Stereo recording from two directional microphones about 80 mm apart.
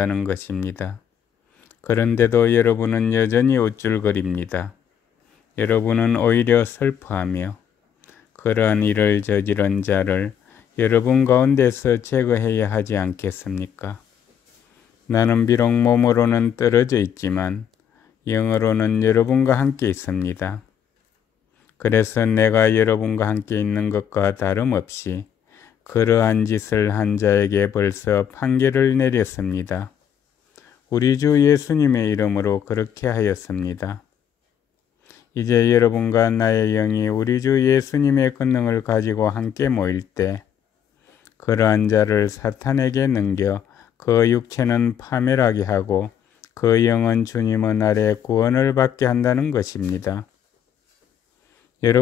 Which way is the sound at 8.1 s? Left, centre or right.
Left.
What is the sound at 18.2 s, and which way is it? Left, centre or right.
Speech, left.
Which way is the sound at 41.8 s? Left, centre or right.
Left.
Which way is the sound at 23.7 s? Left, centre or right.
Centre.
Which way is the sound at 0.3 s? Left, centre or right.
Left.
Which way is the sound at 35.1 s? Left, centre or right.
Left.